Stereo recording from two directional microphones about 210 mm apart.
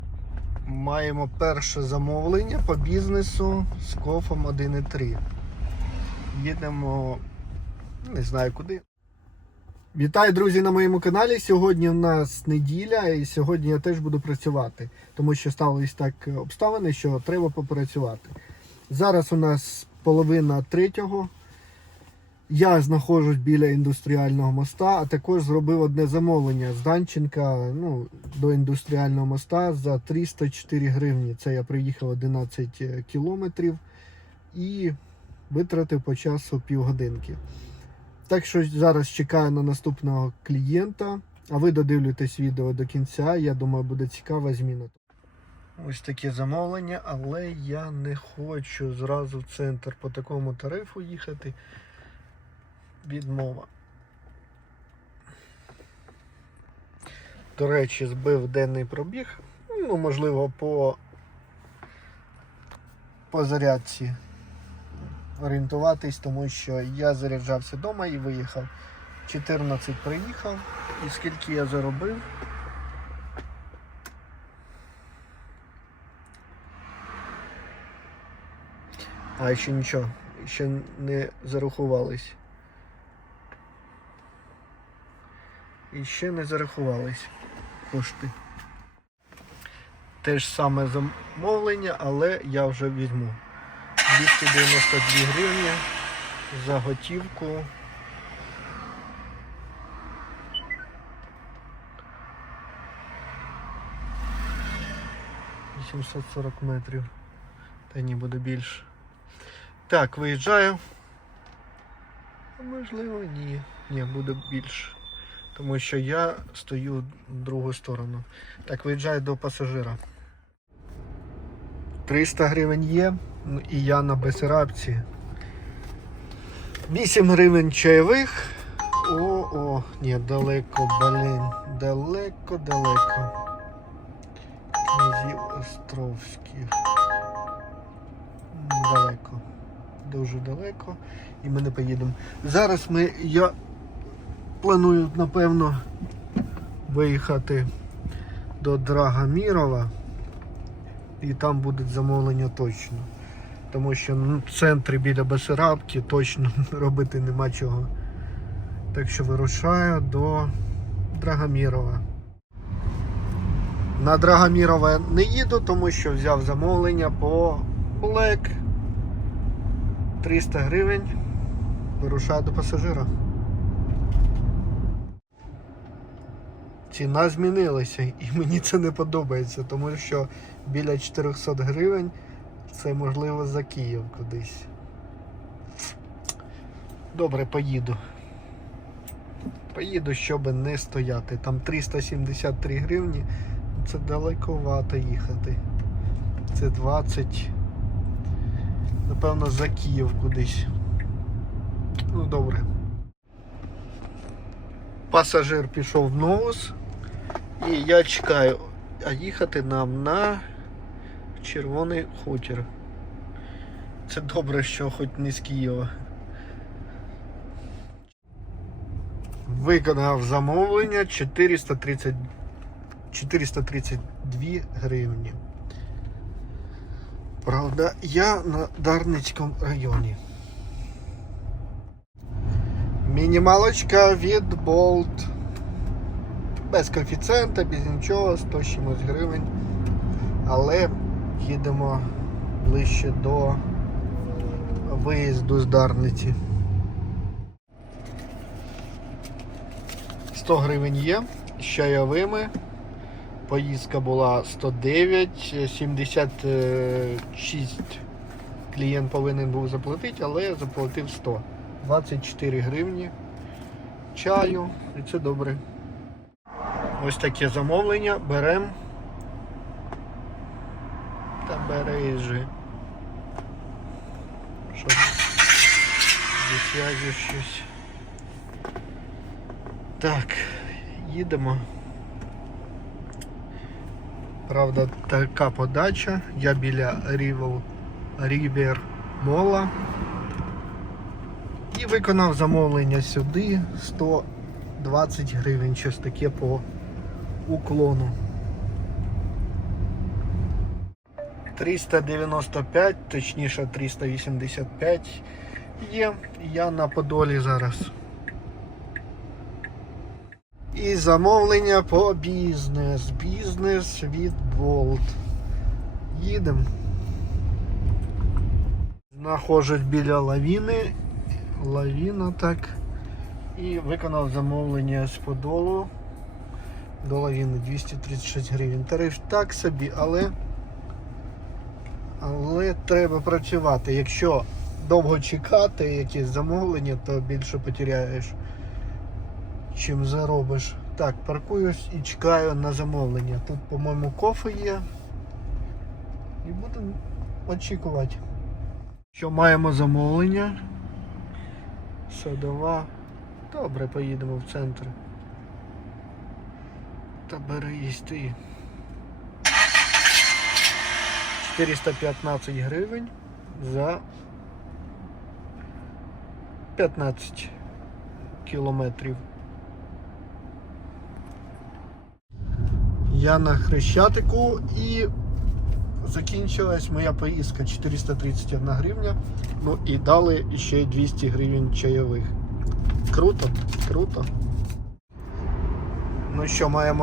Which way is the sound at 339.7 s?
10° right (ahead or behind).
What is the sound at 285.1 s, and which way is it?
Speech, 5° right (ahead or behind).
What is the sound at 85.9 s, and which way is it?
Speech, 10° left (ahead or behind).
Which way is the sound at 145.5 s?
10° right (ahead or behind).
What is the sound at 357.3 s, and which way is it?
Speech, 5° right (ahead or behind).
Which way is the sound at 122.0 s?
10° right (ahead or behind).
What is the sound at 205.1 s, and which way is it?
Speech, centre (ahead or behind).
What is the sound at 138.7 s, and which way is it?
Music, 10° right (ahead or behind).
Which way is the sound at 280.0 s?
5° right (ahead or behind).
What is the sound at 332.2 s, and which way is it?
Speech, 15° right (ahead or behind).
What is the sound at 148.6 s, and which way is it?
A man's voice, 10° right (ahead or behind).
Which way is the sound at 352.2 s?
10° right (ahead or behind).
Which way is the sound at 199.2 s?
Centre (ahead or behind).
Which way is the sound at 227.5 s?
15° right (ahead or behind).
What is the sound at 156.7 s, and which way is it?
A man's voice, 15° right (ahead or behind).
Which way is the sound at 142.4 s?
Centre (ahead or behind).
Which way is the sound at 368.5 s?
10° right (ahead or behind).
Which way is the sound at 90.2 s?
Centre (ahead or behind).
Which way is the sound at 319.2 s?
10° right (ahead or behind).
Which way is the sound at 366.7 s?
10° right (ahead or behind).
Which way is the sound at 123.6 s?
Centre (ahead or behind).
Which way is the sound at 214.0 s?
Centre (ahead or behind).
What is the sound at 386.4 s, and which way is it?
Speech, 10° right (ahead or behind).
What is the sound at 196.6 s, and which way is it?
Speech, 5° right (ahead or behind).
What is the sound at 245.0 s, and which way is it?
Speech, 10° right (ahead or behind).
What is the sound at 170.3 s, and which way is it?
Speech, 10° right (ahead or behind).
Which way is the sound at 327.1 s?
15° right (ahead or behind).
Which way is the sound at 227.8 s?
15° right (ahead or behind).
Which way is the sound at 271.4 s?
25° right (ahead or behind).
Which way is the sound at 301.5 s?
5° right (ahead or behind).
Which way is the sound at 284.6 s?
20° right (ahead or behind).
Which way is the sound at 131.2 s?
15° right (ahead or behind).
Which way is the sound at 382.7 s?
35° right (ahead or behind).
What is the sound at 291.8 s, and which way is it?
Speech, 5° right (ahead or behind).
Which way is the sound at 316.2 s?
15° right (ahead or behind).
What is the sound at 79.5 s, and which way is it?
Speech, 60° left (ahead or behind).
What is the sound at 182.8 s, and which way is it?
Speech, 15° right (ahead or behind).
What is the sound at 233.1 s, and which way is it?
Speech, 15° right (ahead or behind).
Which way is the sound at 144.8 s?
10° left (ahead or behind).